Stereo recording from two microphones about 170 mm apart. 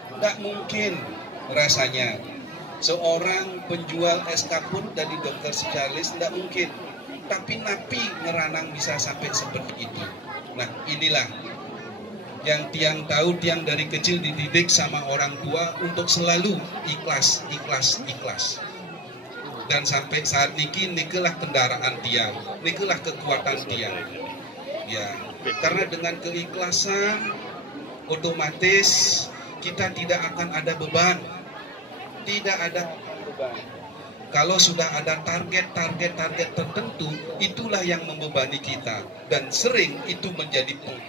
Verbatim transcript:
Nggak mungkin rasanya seorang penjual S K pun dari dokter spesialis, nggak mungkin. Tapi napi ngeranang bisa sampai seperti itu. Nah inilah yang tiang tahu, tiang dari kecil dididik sama orang tua untuk selalu ikhlas, ikhlas, ikhlas. Dan sampai saat ini nikelah kendaraan tiang, nikelah kekuatan tiang. Ya, karena dengan keikhlasan otomatis kita tidak akan ada beban, tidak ada beban. Kalau sudah ada target-target-target tertentu, itulah yang membebani kita dan sering itu menjadi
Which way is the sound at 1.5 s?
65° left (ahead or behind).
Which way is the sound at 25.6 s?
75° left (ahead or behind).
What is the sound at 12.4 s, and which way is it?
Speech, 75° left (ahead or behind).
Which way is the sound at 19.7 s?
75° left (ahead or behind).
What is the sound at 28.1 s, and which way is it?
A man's voice, 75° left (ahead or behind).